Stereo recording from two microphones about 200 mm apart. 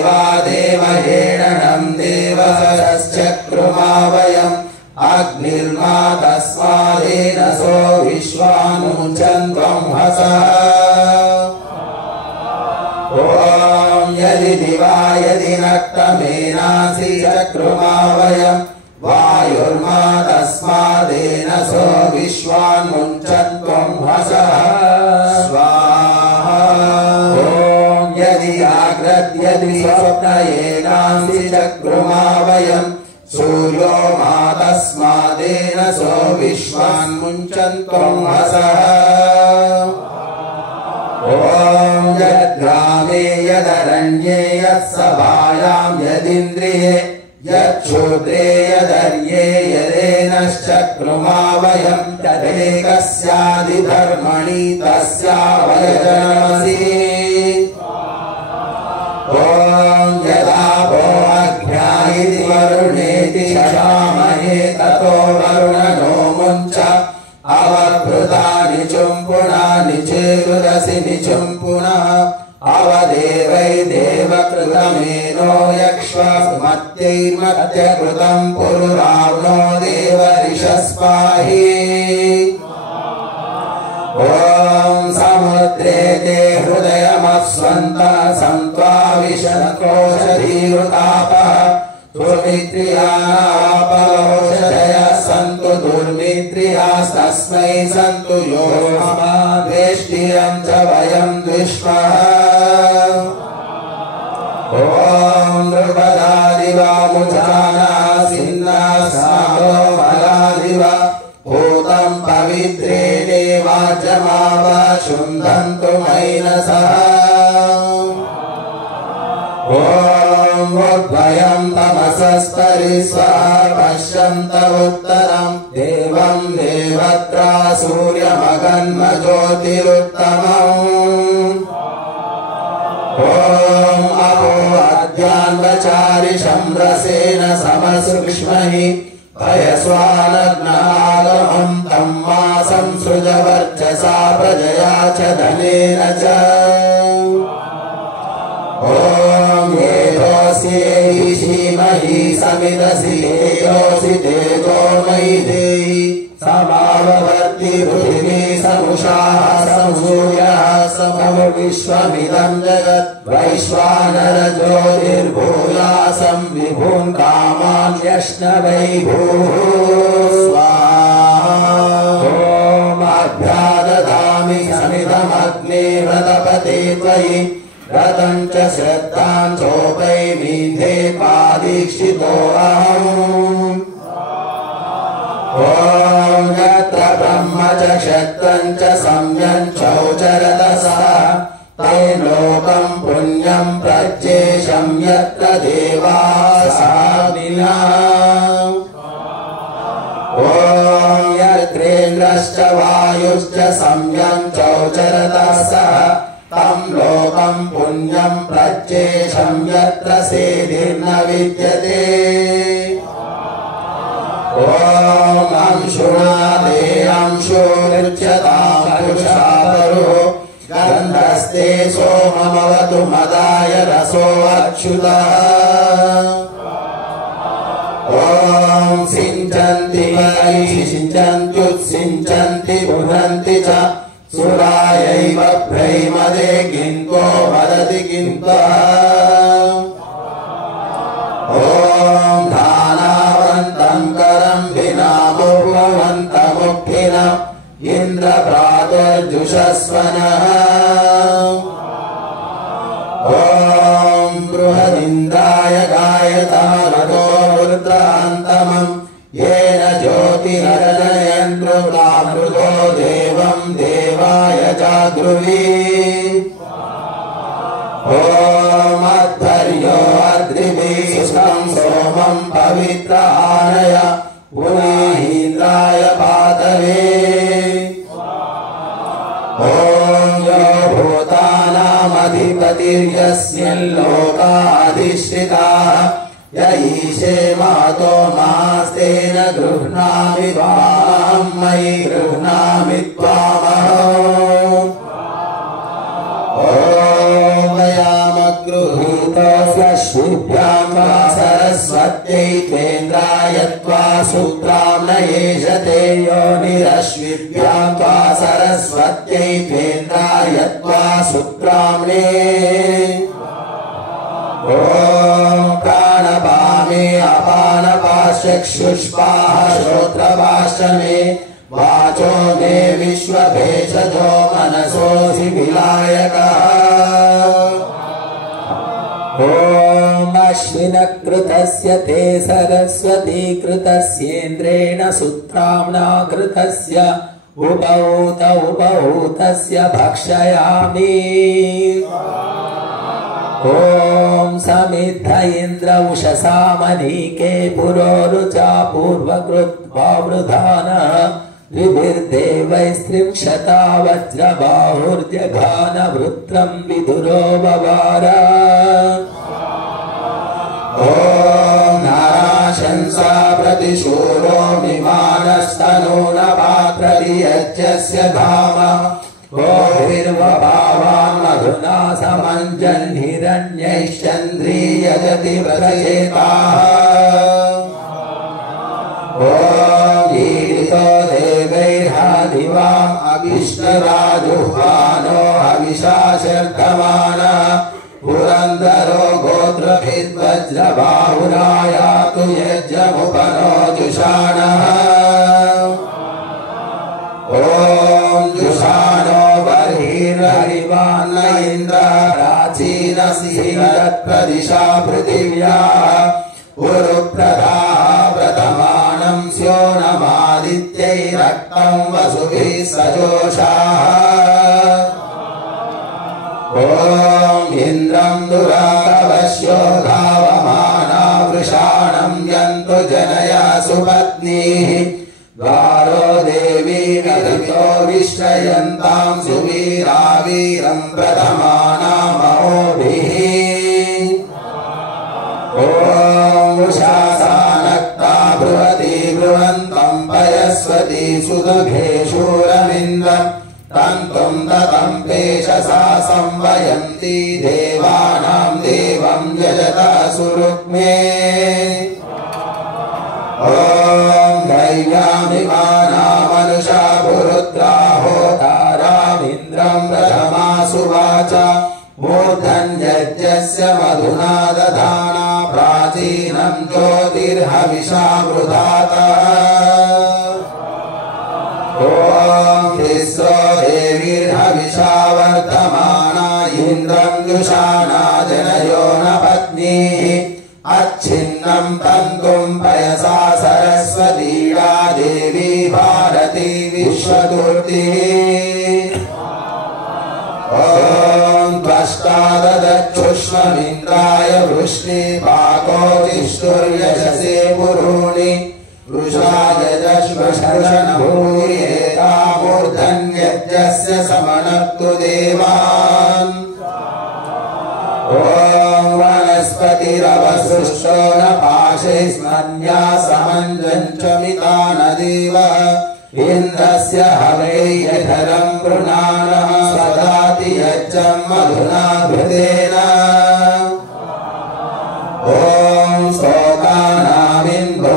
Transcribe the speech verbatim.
देवहेणनं देवसश्चक्रुमा वयम् अग्निर्मा तस्मादेनसो विश्वामुञ्चन्त्वं हसः ॐ यदि दिवा यदि नक्तमेनासि चक्रुमा वयम् वायुर्मा तस्मादेनसो विश्वामुञ्चन्त्वं हसः स्वाहा ॐ यदि आग्रद्यदि स्वप्नयेनासि चक्रुमा वयम् सूर्यो मा तस्मादेनसो विश्वान्मुञ्चन्त्वं हसः ॐ यद्ग्रामे यदरण्ये यत्सभायां यदिन्द्रिये यच्छूद्रे यदर्ये यदेनश्चक्रुमा वयं तदेकस्याधिधर्मणि तस्यावयजनमसि ॐ यदा भो अग्न्यायिति वरुणेति शशामहे ततो वरुणनो मुञ्च अवभृतानि चुम्पुणानि चेरुरसि निचुम्पुनः अवदेवै देवकृतमेनो यक्ष्मत्यैर्मत्यकृतं पुरुरावणो देवरिषस्पाहि ॐ समुद्रे ते हृदयमस्वन्तः सन्त्वा विशनकोशधीरुतापः दुर्मित्रियापलोषधयः सन्तु दुर्मित्रियास्तस्मै सन्तु यो द्वेष्टियं च वयं द्विष्मः ॐ नृपदादिवा मुचानः सिन्नः सारो मलादिव भूतं पवित्रेणे वाजमाव शुन्धन्तु मैनसः ॐ उद्भयं तमसस्तरिस्वः पश्यन्त उत्तरं देवं देवत्रा सूर्यमगन्मज्योतिरुत्तमम् ॐ अपो अद्यान्वचारिषं रसेन समसृक्ष्महि पयस्वानग्नागमं तं मासं सृजवर्चसा प्रजया च धनेन च ॐ येयोऽसि धीमहि समिदसि येयोऽसि तेजोमयि देहि समाववर्ति पृथिवी समुषाः समसूर्यः समविश्वमिदं जगत् वैश्वानर ज्योतिर्भूयासं विभून् कामान् यष्णवै भूः स्वाहा ॐ अभ्यादधामि समिदमग्ने व्रतपते त्वयि रतं च श्रद्धां चोपैमीन्धे पादीक्षितोऽहम् ॐ यत्र ब्रह्म च क्षत्रं च सम्यं चौचरतसः तेन लोकं पुण्यं प्रत्येशं यत्र देवाः साग्निना ॐ यत्रेन्द्रश्च वायुश्च सम्यं चौचरतसः तं लोकं पुण्यं प्रत्येशं यत्र सेदिर्न विद्यते ॐ अंशुनादे अंशुरुच्यतां पुरुषापरो गन्धस्ते सोममवतु मदाय रसो अच्युतः ॐ सिञ्चन्ति वै सिञ्चन्त्युत्सिञ्चन्ति पुनन्ति च सुरायैव भ्रैमदे किन्तो वदति किन्तः ॐ धानावन्तं करं विना पूर्ववन्तमुखिनम् इन्द्रप्रातुर्जुषस्वनः ॐ बृहदिन्द्राय गायतारतो रुद्रान्तमम् येन ज्योतिरजयन्त्रुतामृतो देवं देवाय जागृवी ओम अद्धर्यो अद्रिवीष्टं सोमं पवित्रानय पुनीन्द्राय पातवे ओम यो भूतानामधिपतिर्यस्य लोकाधिष्ठिताः य ईशे मातो मास्तेन गृह्णामि वां मयि गृह्णामि त्वामहम् ओम वयामगृहीतस्य शुभ्यां वा सरस्वत्यै केन्द्राय त्वा सूत्रां न येषते योनिरश्विभ्यां त्वा सरस्वत्यै केन्द्राय त्वा सूत्रां ने ओम प्राणपामे अपानपाश्चक्षुष्पाः श्रोत्रपाश्च मे वाचो मे विश्वभेषजो मनसोऽसि विलायकः ओम अश्विनकृतस्य ते सरस्वती कृतस्येन्द्रेण सूत्राम्ना कृतस्य उपहूत उपहूतस्य भक्षयामि ओम समिद्ध इंद्र उषसा मनीके पुरोरुचा पूर्वकृत्वा वृधानः द्विभिर्देवैस्त्रिंशता वज्रबाहुर्जघान वृत्रं विदुरो बवार ओम नाराशंसा प्रतिशूरो विमानस्तनून पात्रयज्ञस्य धाम गोभिर्वभावान् मधुना समञ्जन् हिरण्यैश्चन्द्री यजति व्रजेताः ओम ईरितो देवैर्हादिवाम् अभिष्टराजुह्वानो हविषाशर्धमानः पुरन्दरो गोत्रभिद्वज्रबाहुरायातु यज्ञमुपनो जुषाणः ओम जुषाणो बर्हिर्हरिवान्न इन्द्र प्राचीनसिंहत्प्रदिशा पृथिव्याः उरुप्रदाः प्रथमानं स्यो नमादित्यै रक्तं वसुभिः सजोषाः ओम इन्द्रं दुरावश्यो धावमाना वृषाणं यन्तु जनया सुपत्नीः द्वारो देवी नदितो विश्रयन्तां सुवीरा वीरं प्रथमानामहोभिः ओम उषासानक्ता ब्रुवती ब्रुवन्तं पयस्वती सुदुघे शूरमिन्द्रं तन्तुं दतं पेशसा संवयन्ती देवानां देवं यजता सुरुक्मे ओम दैव्यामिमानामनुषा पुरुत्रा होतारामिन्द्रं प्रथमासुवाच मूर्धन्यज्ञस्य मधुना दधाना प्राचीनं ज्योतिर्हविषा वृधातः ओम तिस्रो देवीर्हविषा वर्तमाना इन्द्रं जुषाणा जनयो न पत्नीः अच्छिन्नं तन्तुं पयसा सरस्वतीया देवी भारती विश्वतुर्तिः ओम त्वष्टा ददच्छुष्ममिन्द्राय वृष्णिपाकोतिष्ठुर्यशसे पुरूणि वृषायजश्वशर्षण भूरिरेतामूर्धन्यज्ञस्य समनक्तु देवान् ओम वनस्पतिरवसृष्टो न पाशैस्मन्या समञ्जञ्चमिता न देवः इन्द्रस्य हवै यधरं वृणानः सदाति यज्ञं मधुना भृतेन ओम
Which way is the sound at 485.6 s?
55° left (ahead or behind).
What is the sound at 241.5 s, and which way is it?
Chant, 55° left (ahead or behind).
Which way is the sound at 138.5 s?
55° left (ahead or behind).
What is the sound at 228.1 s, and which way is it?
Chant, 55° left (ahead or behind).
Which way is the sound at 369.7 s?
50° left (ahead or behind).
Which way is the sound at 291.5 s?
55° left (ahead or behind).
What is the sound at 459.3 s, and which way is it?
Mantra, 55° left (ahead or behind).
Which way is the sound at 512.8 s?
55° left (ahead or behind).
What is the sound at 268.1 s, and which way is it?
Chant, 55° left (ahead or behind).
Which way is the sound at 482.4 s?
55° left (ahead or behind).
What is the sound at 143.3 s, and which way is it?
Chant, 55° left (ahead or behind).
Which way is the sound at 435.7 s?
50° left (ahead or behind).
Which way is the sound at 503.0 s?
55° left (ahead or behind).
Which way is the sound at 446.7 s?
55° left (ahead or behind).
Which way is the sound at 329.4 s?
55° left (ahead or behind).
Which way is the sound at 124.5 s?
50° left (ahead or behind).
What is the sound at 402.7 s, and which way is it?
Mantra, 50° left (ahead or behind).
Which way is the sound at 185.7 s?
50° left (ahead or behind).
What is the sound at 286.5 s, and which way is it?
Chant, 55° left (ahead or behind).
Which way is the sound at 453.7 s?
55° left (ahead or behind).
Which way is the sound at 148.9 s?
50° left (ahead or behind).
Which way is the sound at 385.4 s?
50° left (ahead or behind).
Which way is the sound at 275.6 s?
50° left (ahead or behind).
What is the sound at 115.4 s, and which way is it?
Mantra, 55° left (ahead or behind).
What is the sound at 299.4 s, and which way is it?
Chant, 55° left (ahead or behind).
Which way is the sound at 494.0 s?
55° left (ahead or behind).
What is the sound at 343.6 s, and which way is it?
A man's voice, 50° left (ahead or behind).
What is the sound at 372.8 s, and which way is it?
Mantra, 55° left (ahead or behind).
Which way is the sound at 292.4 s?
55° left (ahead or behind).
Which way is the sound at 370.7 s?
50° left (ahead or behind).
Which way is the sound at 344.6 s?
55° left (ahead or behind).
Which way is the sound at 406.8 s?
50° left (ahead or behind).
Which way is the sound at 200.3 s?
55° left (ahead or behind).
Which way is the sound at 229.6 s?
55° left (ahead or behind).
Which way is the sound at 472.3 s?
55° left (ahead or behind).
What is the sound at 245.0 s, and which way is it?
Music, 55° left (ahead or behind).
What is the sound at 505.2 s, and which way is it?
Chant, 55° left (ahead or behind).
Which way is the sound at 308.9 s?
55° left (ahead or behind).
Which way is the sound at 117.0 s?
55° left (ahead or behind).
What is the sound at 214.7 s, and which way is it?
Sheep, 55° left (ahead or behind).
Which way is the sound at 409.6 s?
50° left (ahead or behind).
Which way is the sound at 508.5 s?
55° left (ahead or behind).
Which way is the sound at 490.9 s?
55° left (ahead or behind).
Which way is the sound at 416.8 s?
55° left (ahead or behind).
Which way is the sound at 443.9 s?
55° left (ahead or behind).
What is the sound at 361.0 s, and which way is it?
Chant, 55° left (ahead or behind).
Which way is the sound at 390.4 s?
55° left (ahead or behind).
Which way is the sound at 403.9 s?
55° left (ahead or behind).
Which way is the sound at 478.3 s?
55° left (ahead or behind).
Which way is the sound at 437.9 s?
55° left (ahead or behind).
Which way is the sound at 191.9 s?
55° left (ahead or behind).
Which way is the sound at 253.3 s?
55° left (ahead or behind).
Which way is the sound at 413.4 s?
55° left (ahead or behind).